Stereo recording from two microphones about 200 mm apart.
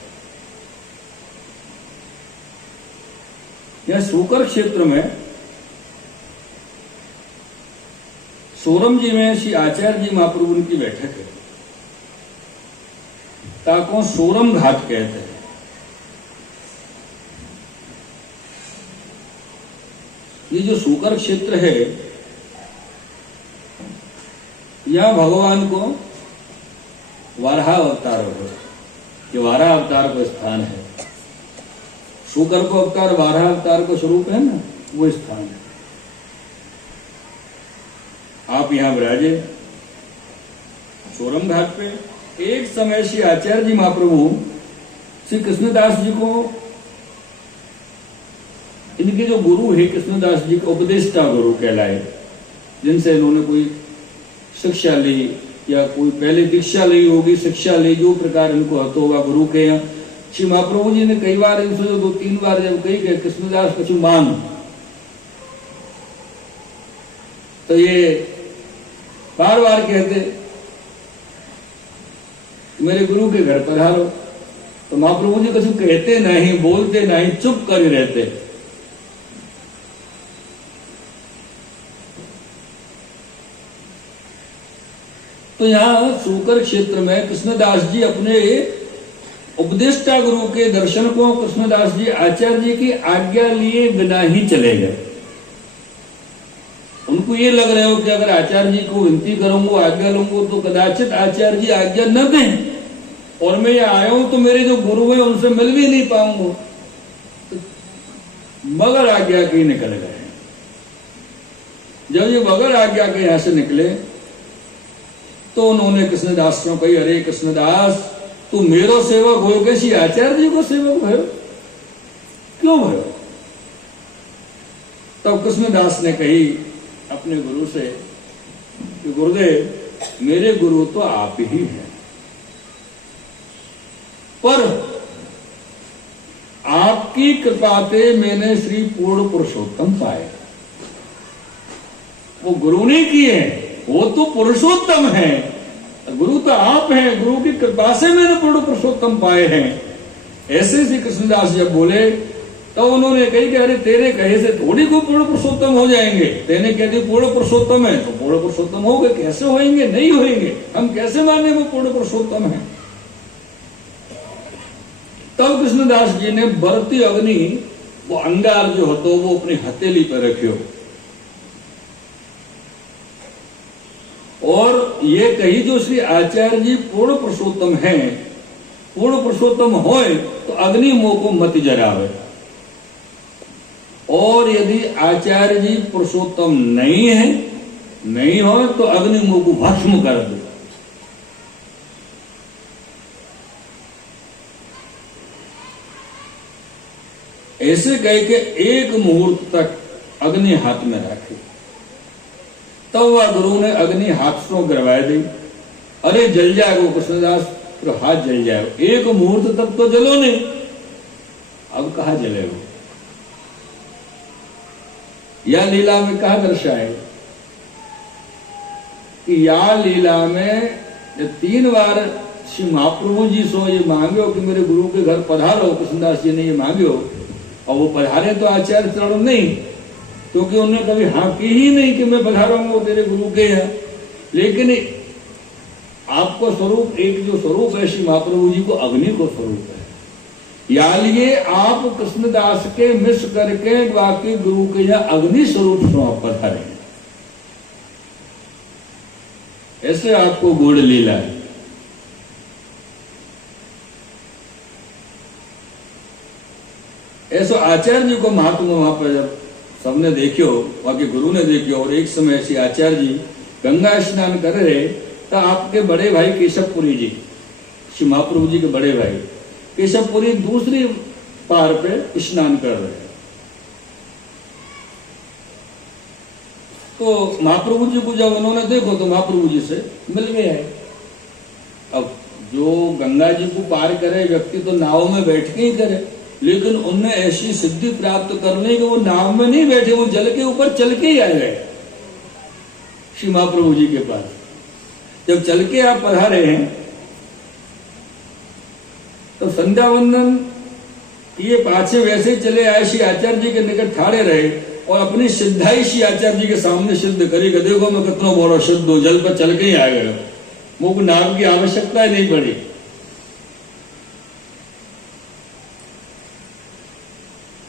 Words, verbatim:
यह शुकर क्षेत्र में सोरम जी में श्री आचार्य जी महाप्रभु की बैठक है। ताको सोरम घाट कहते हैं। ये जो शुकर क्षेत्र है, यहां भगवान को वाराह अवतार हो, ये वाराह अवतार का स्थान है। शुकर को अवतार वाराह अवतार का स्वरूप है ना, वो स्थान है। आप यहां विराजे सोरम घाट पे। एक समय श्री आचार्य जी महाप्रभु श्री कृष्णदास जी को, इनके जो गुरु है कृष्णदास जी के उपदेष्टा गुरु कहलाए, जिनसे इन्होंने कोई शिक्षा ली या कोई पहले दीक्षा ली होगी, शिक्षा ली, जो प्रकार इनको हतो होगा गुरु के यहाँ। श्री महाप्रभु जी ने कई बार इनसे जो दो तीन बार जब कही कि कृष्णदास कछु मान, तो ये बार बार कहते मेरे गुरु के घर पधारो। तो महाप्रभु जी कछु कहते नहीं, बोलते नहीं, चुप कर रहते। तो यहां शुकर क्षेत्र में कृष्णदास जी अपने उपदेष्टा गुरु के दर्शन को कृष्णदास जी आचार्य जी की आज्ञा लिए बिना ही चले गए। उनको ये लग रहे हो कि अगर आचार्य जी को विनती करूंगा, आज्ञा लूंगा, तो कदाचित आचार्य जी आज्ञा न दें और मैं यहाँ आया हूं तो मेरे जो गुरु हैं उनसे मिल भी नहीं पाऊंगा। तो बगैर आज्ञा के निकल गए। जब ये बगैर आज्ञा के यहां से निकले तो उन्होंने कृष्णदास को कही, अरे कृष्णदास तू मेरो सेवक हो गए, श्री आचार्य जी को सेवक भयो, क्यों भयो? तब कृष्णदास ने कही अपने गुरु से कि गुरुदेव मेरे गुरु तो आप ही हैं, पर आपकी कृपा से मैंने श्री पूर्ण पुरुषोत्तम पाए। वो गुरु ने किए, वो तो पुरुषोत्तम है, गुरु तो आप हैं, गुरु की कृपा से मैंने पूर्ण पुरुषोत्तम पाए हैं। ऐसे श्री कृष्णदास जब बोले तो उन्होंने कही कि अरे तेरे कहे से थोड़ी को पूर्ण पुरुषोत्तम हो जाएंगे। तेने कह दी पूर्ण पुरुषोत्तम है तो पूर्ण पुरुषोत्तम हो गए, कैसे होंगे? नहीं होंगे, हम कैसे माने वो पूर्ण पुरुषोत्तम है? तब कृष्णदास जी ने बरती अग्नि, वो अंगार जो होतो वो अपनी हथेली पर रखियो और ये कही जो श्री आचार्य जी पूर्ण पुरुषोत्तम है, पूर्ण पुरुषोत्तम होए तो अग्नि मोह को मत जरावे, और यदि आचार्य जी पुरुषोत्तम नहीं है, नहीं हो तो अग्नि मोह को भस्म कर दे। ऐसे कह के एक मुहूर्त तक अग्नि हाथ में रखी। तब तो वह गुरु ने अग्नि हाथ से गिरवा दी। अरे जल जाएगा कृष्णदास, तो हाथ जल जाएगा। एक मुहूर्त तक तो जलो नहीं, अब कहा जलेगा? या लीला में कहा दर्शाए कि या लीला में तीन बार श्री महाप्रभु जी सो ये मांगो कि मेरे गुरु के घर पधारो, कृष्णदास जी ने ये मांगो, और वो पधारे तो आचार्य चरण नहीं, क्योंकि उन्होंने कभी हाँ की ही नहीं कि मैं पधारूंगा तेरे गुरु के यहाँ। लेकिन आपको स्वरूप, एक जो स्वरूप है श्री महाप्रभु जी को अग्नि को स्वरूप है, या लिए आप कृष्णदास के मिस करके बाकी गुरु के यहाँ अग्नि स्वरूप से आप पधारे। ऐसे आपको गूढ़ लीला है। ऐसा आचार्य जी को महात्मा वहां पर जब सबने देखियो, बाकी गुरु ने देखियो, और एक समय ऐसी आचार्य जी गंगा स्नान कर रहे, तो आपके बड़े भाई केशवपुरी जी, श्री महाप्रभु जी के बड़े भाई केशवपुरी दूसरी पार पे स्नान कर रहे हैं। तो महाप्रभु जी को जब उन्होंने देखो तो महाप्रभु जी से मिल गए हैं। अब जो गंगा जी को पार करे व्यक्ति तो नाव में बैठ के ही करे, लेकिन उनने ऐसी सिद्धि प्राप्त करने कि वो नाव में नहीं बैठे, वो जल के ऊपर चल के ही आ गए श्री महाप्रभु जी के पास। जब चल के आप पधारे हैं तो संध्या वंदन ये पाछे वैसे ही चले आए, श्री आचार्य जी के निकट ठाड़े रहे और अपनी सिद्धाई श्री आचार्य जी के सामने सिद्ध करी। देखो मैं कितना बड़ा सिद्ध हूं, जल पर चल के ही आ गए, मुझको नाव की आवश्यकता नहीं पड़ी।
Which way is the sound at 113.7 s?
50° left (ahead or behind).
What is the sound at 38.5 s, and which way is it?
A man's voice, 50° left (ahead or behind).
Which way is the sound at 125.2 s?
45° left (ahead or behind).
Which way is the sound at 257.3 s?
50° left (ahead or behind).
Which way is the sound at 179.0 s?
45° left (ahead or behind).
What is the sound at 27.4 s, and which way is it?
Speech, 50° left (ahead or behind).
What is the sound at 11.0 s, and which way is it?
A man's voice, 50° left (ahead or behind).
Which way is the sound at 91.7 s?
50° left (ahead or behind).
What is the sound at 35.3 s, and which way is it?
Speech, 40° left (ahead or behind).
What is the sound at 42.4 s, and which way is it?
Speech, 50° left (ahead or behind).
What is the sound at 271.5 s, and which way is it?
Speech, 45° left (ahead or behind).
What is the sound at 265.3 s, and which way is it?
Speech, 50° left (ahead or behind).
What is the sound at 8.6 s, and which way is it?
A man's voice, 45° left (ahead or behind).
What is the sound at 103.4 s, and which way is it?
A man's voice, 50° left (ahead or behind).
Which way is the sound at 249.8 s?
50° left (ahead or behind).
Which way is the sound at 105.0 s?
50° left (ahead or behind).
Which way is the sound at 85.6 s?
50° left (ahead or behind).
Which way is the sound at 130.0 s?
50° left (ahead or behind).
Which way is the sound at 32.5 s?
50° left (ahead or behind).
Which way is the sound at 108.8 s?
50° left (ahead or behind).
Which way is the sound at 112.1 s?
50° left (ahead or behind).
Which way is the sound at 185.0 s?
50° left (ahead or behind).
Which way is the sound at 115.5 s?
50° left (ahead or behind).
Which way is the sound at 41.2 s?
40° left (ahead or behind).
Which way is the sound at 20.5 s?
45° left (ahead or behind).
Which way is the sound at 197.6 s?
50° left (ahead or behind).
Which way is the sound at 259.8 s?
50° left (ahead or behind).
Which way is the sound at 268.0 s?
45° left (ahead or behind).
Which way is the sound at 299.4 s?
50° left (ahead or behind).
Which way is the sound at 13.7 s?
45° left (ahead or behind).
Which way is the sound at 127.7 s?
50° left (ahead or behind).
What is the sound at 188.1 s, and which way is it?
A man's voice, 45° left (ahead or behind).